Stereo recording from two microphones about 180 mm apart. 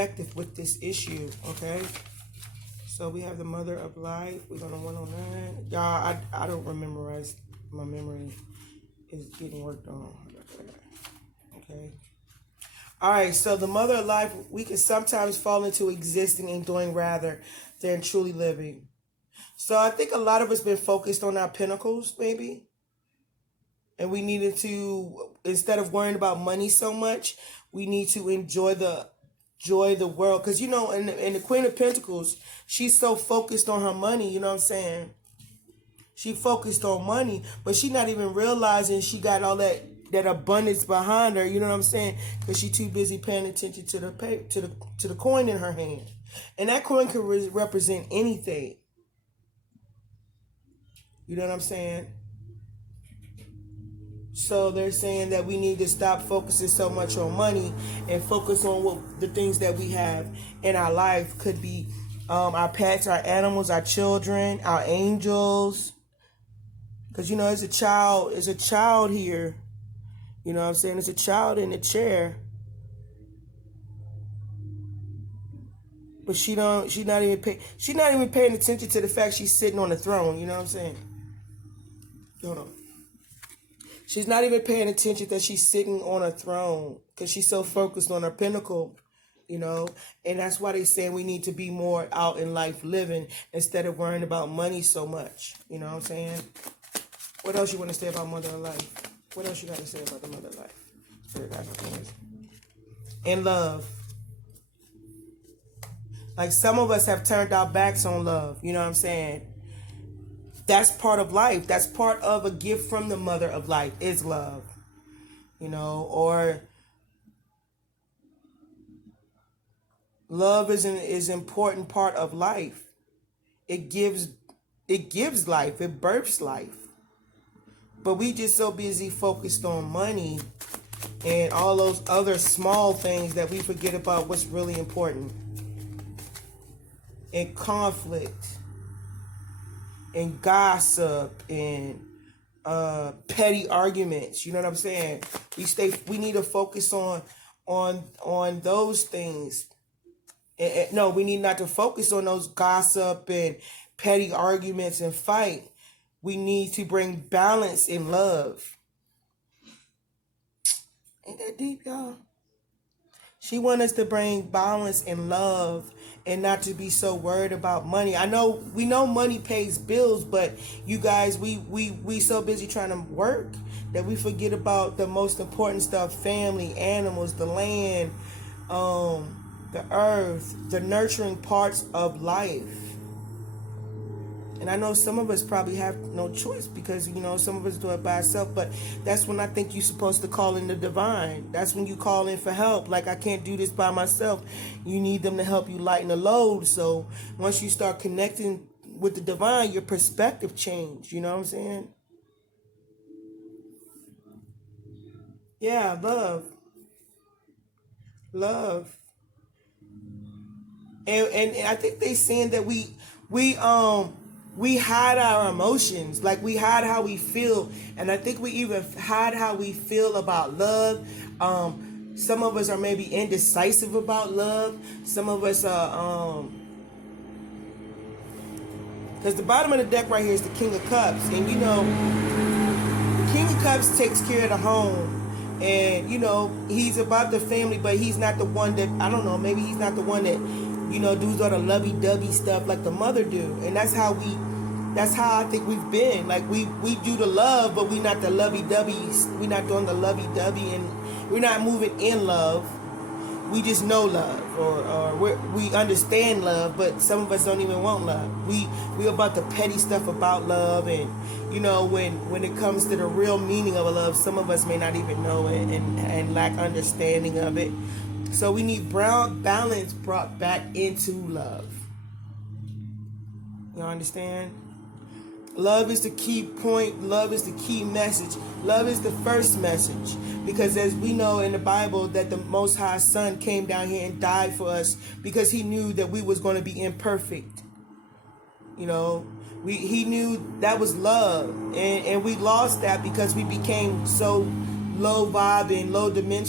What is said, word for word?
active with this issue, okay? So we have the Mother of Life. We're going to one oh nine. Y'all, I, I don't memorize. My memory is getting worked on. Okay. All right, so the Mother of Life, we can sometimes fall into existing and doing rather than truly living. So I think a lot of us been focused on our pinnacles, maybe. And we needed to, instead of worrying about money so much, we need to enjoy the enjoy the world. Because, you know, in the, in the Queen of Pentacles, she's so focused on her money, you know what I'm saying? She focused on money, but she not even realizing she got all that, that abundance behind her, you know what I'm saying? Because she too busy paying attention to the pay, to the to the coin in her hand. And that coin could re- represent anything. You know what I'm saying? So they're saying that we need to stop focusing so much on money and focus on what the things that we have in our life. Could be um, our pets, our animals, our children, our angels. Because, you know, as a child, as a child here, you know what I'm saying? There's a child in the chair. But she don't, she not even pay, she not even paying attention to the fact she's sitting on the throne, you know what I'm saying? Hold on. She's not even paying attention that she's sitting on a throne because she's so focused on her pinnacle, you know? And that's why they say we need to be more out in life living instead of worrying about money so much. You know what I'm saying? What else you want to say about Mother of Life? What else you got to say about the Mother of Life? Spirit guides and love. Like some of us have turned our backs on love. You know what I'm saying? That's part of life. That's part of a gift from the Mother of Life is love. You know, or love is an is an important part of life. It gives it gives life. It births life. But we just so busy focused on money and all those other small things that we forget about what's really important. And conflict. And gossip and uh, petty arguments, you know what I'm saying? We stay. We need to focus on on on those things. And, and, no, we need not to focus on those gossip and petty arguments and fight. We need to bring balance in love. Ain't that deep, y'all? She wants us to bring balance in love and not to be so worried about money. I know we know money pays bills, but you guys, we we we so busy trying to work that we forget about the most important stuff: family, animals, the land, um, the earth, the nurturing parts of life. And I know some of us probably have no choice because, you know, some of us do it by ourselves. But that's when I think you're supposed to call in the divine. That's when you call in for help. Like, I can't do this by myself. You need them to help you lighten the load. So once you start connecting with the divine, your perspective change. You know what I'm saying? Yeah, love. Love. And, and, and I think they're saying that we, we, um, we hide our emotions, like we hide how we feel. And I think we even hide how we feel about love. Um, some of us are maybe indecisive about love. Some of us are, um, because the bottom of the deck right here is the King of Cups. And, you know, the King of Cups takes care of the home. And, you know, he's about the family, but he's not the one that, I don't know, maybe he's not the one that, you know, does all the lovey-dovey stuff like the mother do. And that's how we, that's how I think we've been. Like, we, we do the love, but we not the lovey-dovey. We're not doing the lovey-dovey, and we're not moving in love. We just know love, or, or we're, we understand love, but some of us don't even want love. We, we about the petty stuff about love, and, you know, when, when it comes to the real meaning of a love, some of us may not even know it and, and lack understanding of it. So we need brown balance brought back into love. You understand? Love is the key point. Love is the key message. Love is the first message. Because as we know in the Bible that the Most High Son came down here and died for us because he knew that we was going to be imperfect. You know, we he knew that was love. And, and we lost that because we became so low vibe and low dimension.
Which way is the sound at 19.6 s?
20° right (ahead or behind).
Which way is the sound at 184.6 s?
20° right (ahead or behind).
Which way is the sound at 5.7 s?
25° right (ahead or behind).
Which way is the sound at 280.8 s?
25° right (ahead or behind).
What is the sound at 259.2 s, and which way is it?
Speech, 25° right (ahead or behind).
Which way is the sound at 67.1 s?
15° right (ahead or behind).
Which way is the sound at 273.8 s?
25° right (ahead or behind).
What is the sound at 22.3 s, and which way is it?
Speech, 40° right (ahead or behind).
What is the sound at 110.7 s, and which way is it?
Speech, 25° right (ahead or behind).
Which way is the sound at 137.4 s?
20° right (ahead or behind).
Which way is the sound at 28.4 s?
20° right (ahead or behind).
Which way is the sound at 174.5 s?
25° right (ahead or behind).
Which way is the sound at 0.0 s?
25° right (ahead or behind).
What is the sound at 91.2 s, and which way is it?
Speech, 20° right (ahead or behind).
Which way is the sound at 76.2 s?
20° right (ahead or behind).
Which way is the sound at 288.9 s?
25° right (ahead or behind).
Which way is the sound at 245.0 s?
20° right (ahead or behind).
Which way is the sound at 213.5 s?
20° right (ahead or behind).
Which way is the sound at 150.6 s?
25° right (ahead or behind).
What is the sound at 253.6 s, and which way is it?
Speech, 20° right (ahead or behind).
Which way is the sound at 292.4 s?
20° right (ahead or behind).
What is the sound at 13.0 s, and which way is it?
Speech, 25° right (ahead or behind).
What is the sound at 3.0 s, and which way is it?
Speech, 25° right (ahead or behind).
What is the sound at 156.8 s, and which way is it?
Speech, 20° right (ahead or behind).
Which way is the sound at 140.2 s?
25° right (ahead or behind).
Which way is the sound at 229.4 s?
25° right (ahead or behind).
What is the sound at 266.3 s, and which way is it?
Speech, 25° right (ahead or behind).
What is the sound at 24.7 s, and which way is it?
Speech, 20° right (ahead or behind).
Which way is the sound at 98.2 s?
20° right (ahead or behind).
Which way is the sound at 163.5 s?
20° right (ahead or behind).